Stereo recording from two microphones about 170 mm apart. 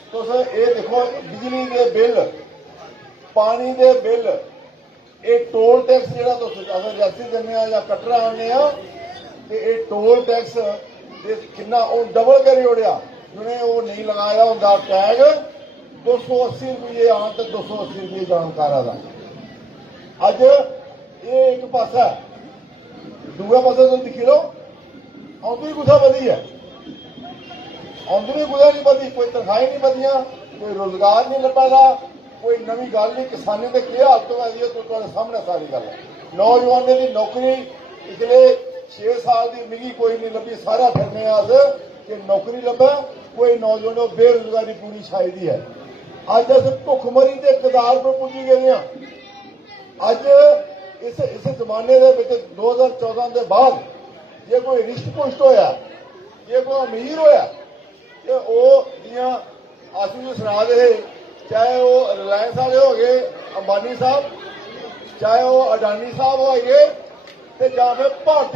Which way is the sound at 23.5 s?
20° right (ahead or behind).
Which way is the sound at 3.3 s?
20° right (ahead or behind).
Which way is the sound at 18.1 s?
20° right (ahead or behind).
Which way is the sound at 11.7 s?
15° right (ahead or behind).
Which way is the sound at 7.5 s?
20° right (ahead or behind).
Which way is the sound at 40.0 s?
20° right (ahead or behind).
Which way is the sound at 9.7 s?
20° right (ahead or behind).